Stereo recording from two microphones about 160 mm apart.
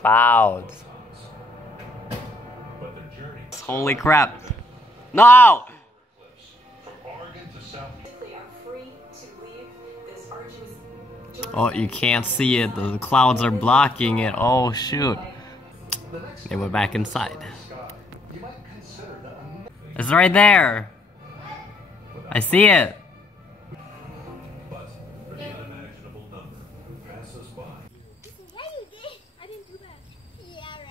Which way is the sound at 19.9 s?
10° left (ahead or behind).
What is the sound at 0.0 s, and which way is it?
Speech, 10° left (ahead or behind).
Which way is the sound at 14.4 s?
25° left (ahead or behind).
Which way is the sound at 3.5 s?
15° left (ahead or behind).